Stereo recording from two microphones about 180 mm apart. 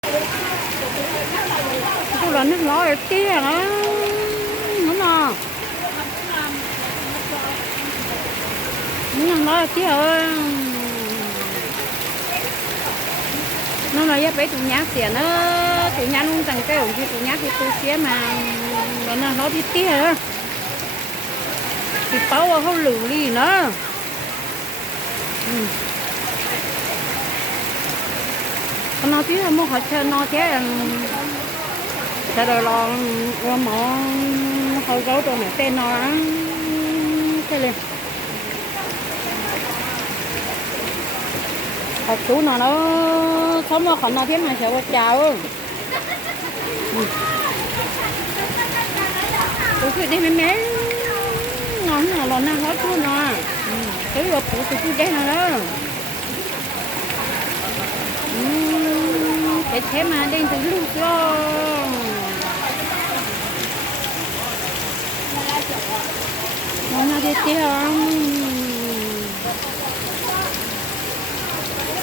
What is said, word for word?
Tôi là nước lõ ở kia đó. Đúng không? Nước lõ ở kia ơi. Nó là giúp bé tụi nhát tiền đó. Tụi nhát luôn chẳng cái ổn chứ tụi nhát thì tôi xế mà. Đó là nó đi kia đó. Thì bao vào không lử đi nữa. Ừ. Nó chứ không có chơi nó chứ tại đời lo qua mỏ hơi gấu rồi mẹ tên nó thế lên thật chú nó nó không có khẩn nó thêm mà sợ chào tôi cứ đi mấy mấy ngon là lo năng hết chú nó cái gộp của tôi cứ đấy nó đó để thế mà đen từ lúc đó nó đi tiếp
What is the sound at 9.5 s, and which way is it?
Speech, 5° left (ahead or behind).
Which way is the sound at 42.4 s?
15° left (ahead or behind).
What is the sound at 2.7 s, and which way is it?
Speech, 5° left (ahead or behind).